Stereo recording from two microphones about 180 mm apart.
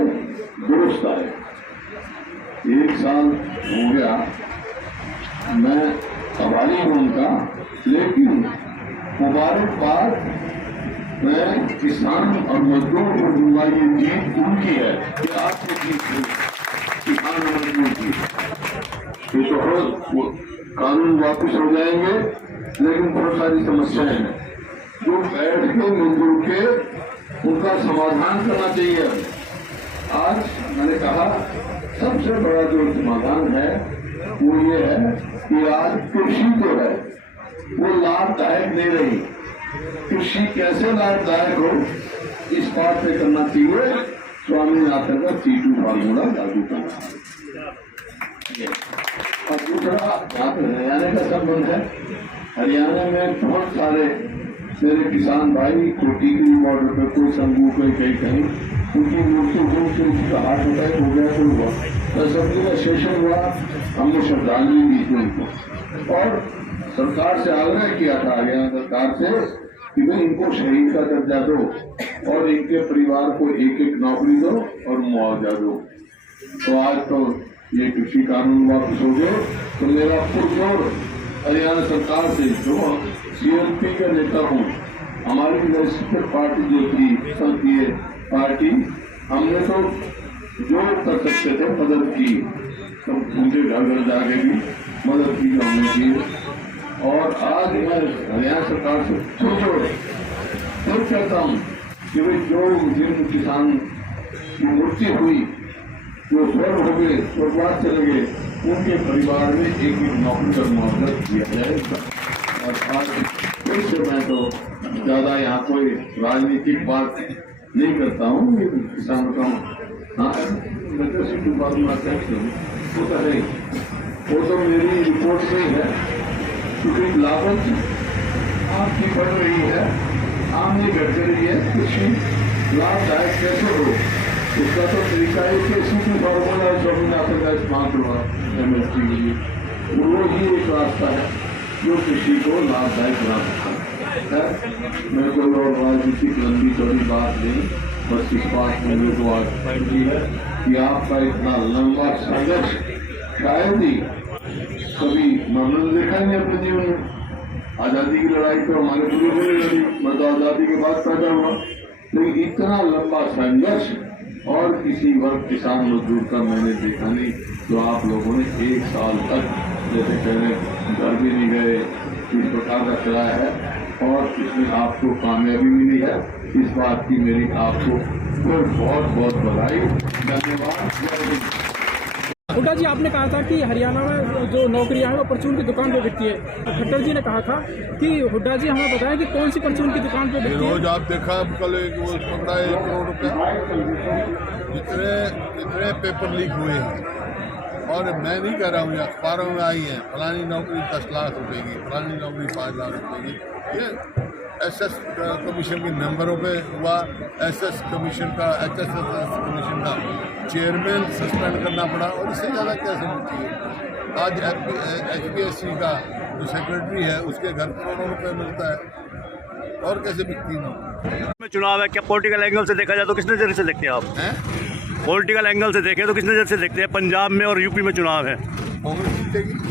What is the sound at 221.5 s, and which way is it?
Speech, 5° right (ahead or behind).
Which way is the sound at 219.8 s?
20° right (ahead or behind).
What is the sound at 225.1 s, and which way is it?
Speech, 10° right (ahead or behind).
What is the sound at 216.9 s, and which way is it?
A man's voice, 20° right (ahead or behind).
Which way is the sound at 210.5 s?
20° right (ahead or behind).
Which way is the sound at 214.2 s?
20° right (ahead or behind).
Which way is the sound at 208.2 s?
20° right (ahead or behind).